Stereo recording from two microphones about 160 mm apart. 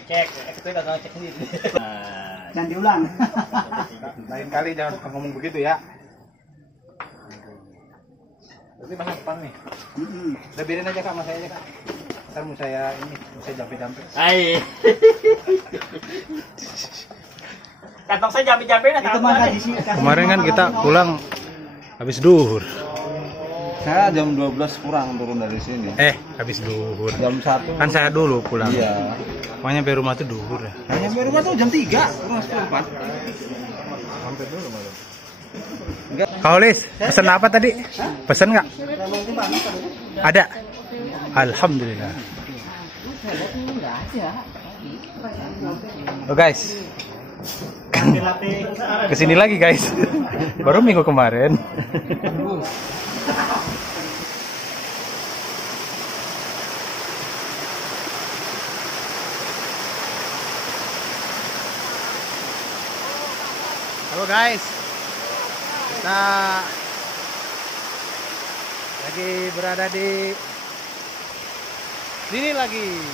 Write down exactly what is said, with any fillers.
Cek, itu udah cek sendiri. Jangan diulang. Lain kali jangan suka ngomong begitu ya. Berarti banyak depan nih. Udah biarin aja kak, mas saya aja kak. Ntar mau saya ini, mau saya jampe-jampe. Hai. Kantong saya jampe-jampe nah. Kemarin kan kita pulang habis duhur. Saya jam dua belas kurang turun dari sini. Eh, habis duhur. Jam satu. Kan saya dulu pulang. Iya. Makanya sampai rumah tuh duhur ya. Hanya sampai rumah tuh jam tiga, kurang seperempat. Sampai dulu malah. Kau Lis, pesan apa tadi? Pesan nggak? Ada. Alhamdulillah. Oh guys, kesini lagi guys. Baru minggu kemarin. Halo guys, kita lagi berada di sini lagi.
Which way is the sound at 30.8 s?
90° right.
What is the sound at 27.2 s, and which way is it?
A man's voice, 35° right (ahead or behind).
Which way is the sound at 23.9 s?
5° left (ahead or behind).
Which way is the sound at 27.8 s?
15° right (ahead or behind).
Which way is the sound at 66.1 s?
Centre (ahead or behind).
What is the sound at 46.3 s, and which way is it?
A man's voice, 5° left (ahead or behind).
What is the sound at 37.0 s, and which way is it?
A man's voice, 10° right (ahead or behind).